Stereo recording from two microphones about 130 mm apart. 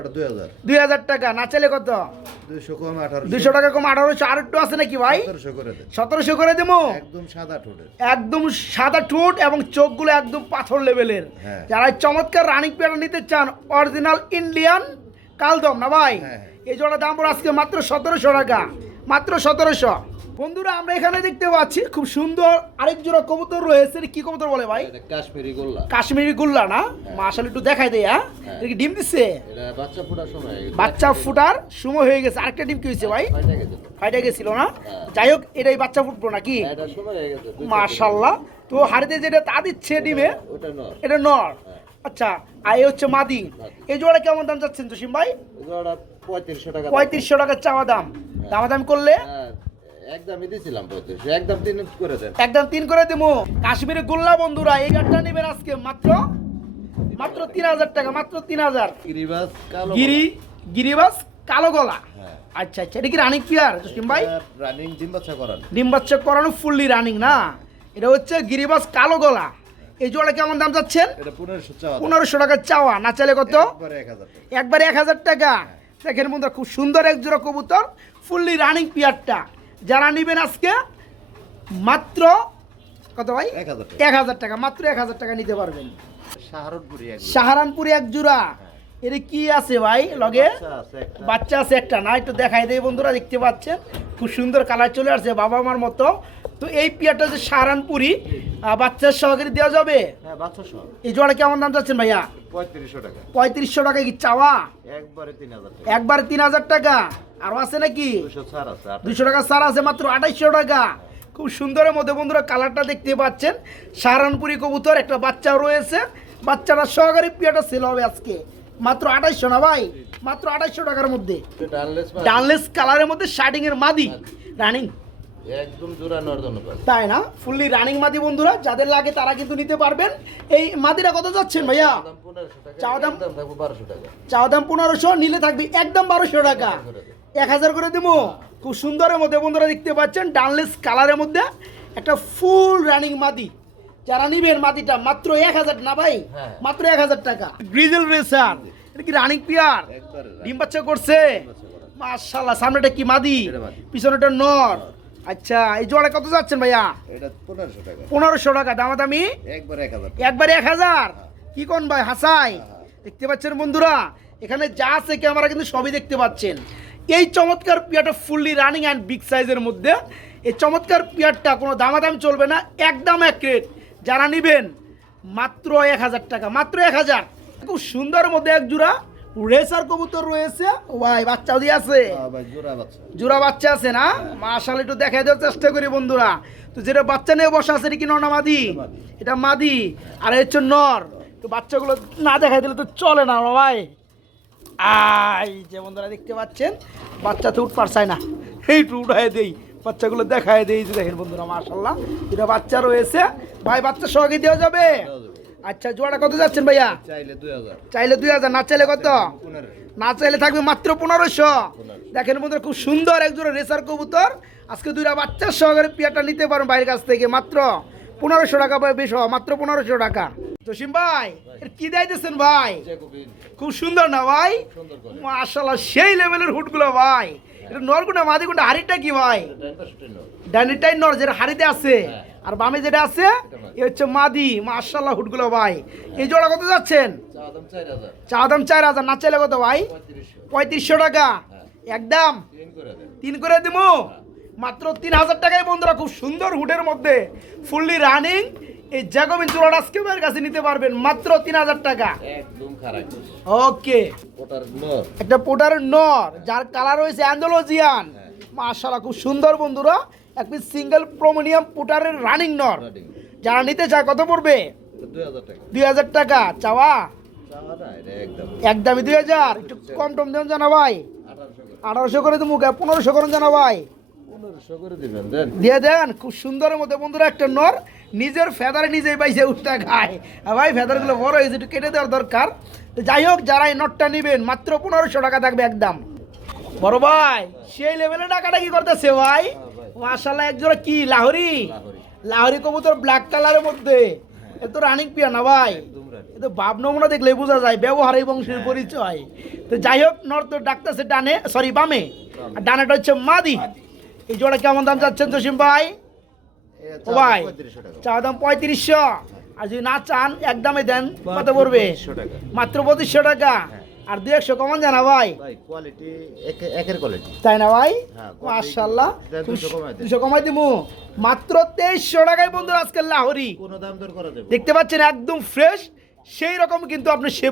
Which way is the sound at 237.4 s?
90° right.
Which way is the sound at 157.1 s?
90° right.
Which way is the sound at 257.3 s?
5° right (ahead or behind).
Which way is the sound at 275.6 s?
10° right (ahead or behind).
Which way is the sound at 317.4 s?
25° left (ahead or behind).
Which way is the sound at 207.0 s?
90° right.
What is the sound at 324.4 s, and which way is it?
Speech, 5° left (ahead or behind).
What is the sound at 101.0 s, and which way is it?
Speech, 5° left (ahead or behind).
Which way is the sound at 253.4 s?
5° left (ahead or behind).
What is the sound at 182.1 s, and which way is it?
A man's voice, 65° right (ahead or behind).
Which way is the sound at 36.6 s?
50° right (ahead or behind).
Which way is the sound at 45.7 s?
30° right (ahead or behind).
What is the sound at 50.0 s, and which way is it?
Speech, 45° right (ahead or behind).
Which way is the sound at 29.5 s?
40° right (ahead or behind).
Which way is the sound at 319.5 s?
45° left (ahead or behind).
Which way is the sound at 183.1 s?
5° left (ahead or behind).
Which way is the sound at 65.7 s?
10° left (ahead or behind).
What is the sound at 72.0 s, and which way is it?
A woman's voice, centre (ahead or behind).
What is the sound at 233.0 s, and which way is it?
A man's voice, 10° right (ahead or behind).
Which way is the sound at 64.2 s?
65° right (ahead or behind).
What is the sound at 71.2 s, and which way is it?
Speech, 90° right.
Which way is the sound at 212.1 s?
10° left (ahead or behind).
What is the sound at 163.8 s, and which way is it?
Speech, 10° right (ahead or behind).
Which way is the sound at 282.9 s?
15° left (ahead or behind).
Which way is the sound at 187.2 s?
5° left (ahead or behind).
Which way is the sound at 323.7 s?
55° right (ahead or behind).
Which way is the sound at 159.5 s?
90° right.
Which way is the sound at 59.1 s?
50° right (ahead or behind).